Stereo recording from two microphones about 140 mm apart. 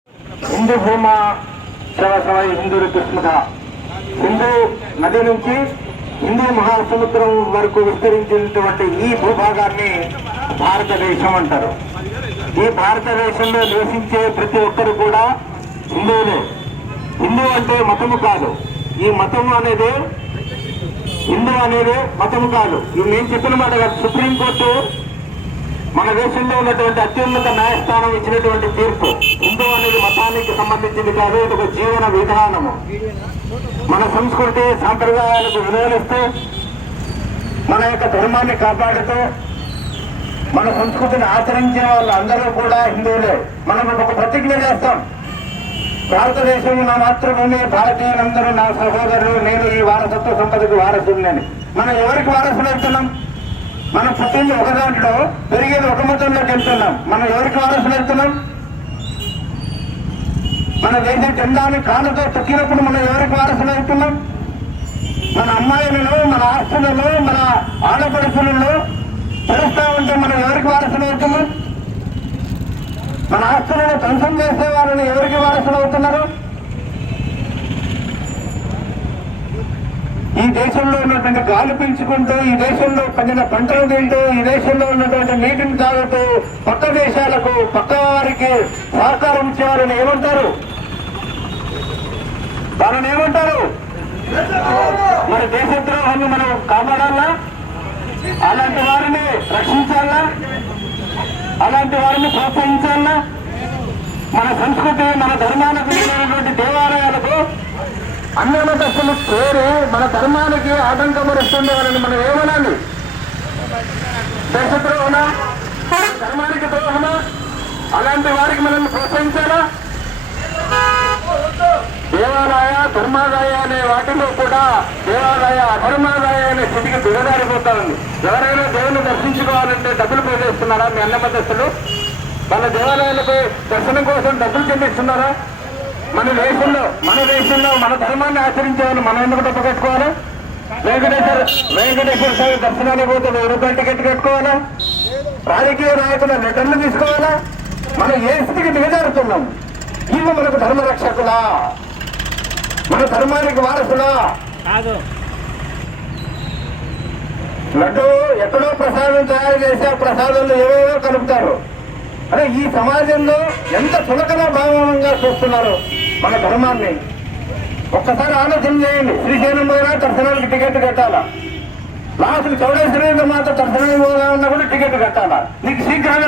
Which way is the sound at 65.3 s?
40° left (ahead or behind).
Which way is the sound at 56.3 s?
30° left (ahead or behind).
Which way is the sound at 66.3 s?
40° left (ahead or behind).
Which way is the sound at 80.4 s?
35° left (ahead or behind).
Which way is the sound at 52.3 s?
30° left (ahead or behind).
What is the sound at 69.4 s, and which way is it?
A man's voice, 35° left (ahead or behind).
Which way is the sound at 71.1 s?
50° left (ahead or behind).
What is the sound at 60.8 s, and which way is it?
A man's voice, 35° left (ahead or behind).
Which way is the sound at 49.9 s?
35° left (ahead or behind).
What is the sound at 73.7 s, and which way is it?
A man's voice, 35° left (ahead or behind).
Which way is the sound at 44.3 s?
35° left (ahead or behind).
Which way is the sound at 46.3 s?
30° left (ahead or behind).